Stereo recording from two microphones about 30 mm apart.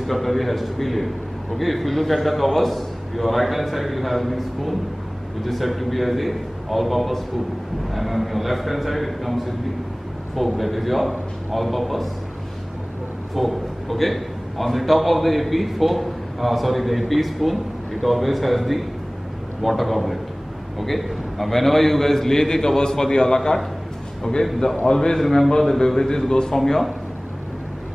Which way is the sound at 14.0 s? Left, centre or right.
Centre.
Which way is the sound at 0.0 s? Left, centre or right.
Centre.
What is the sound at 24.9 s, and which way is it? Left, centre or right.
A man's voice, centre.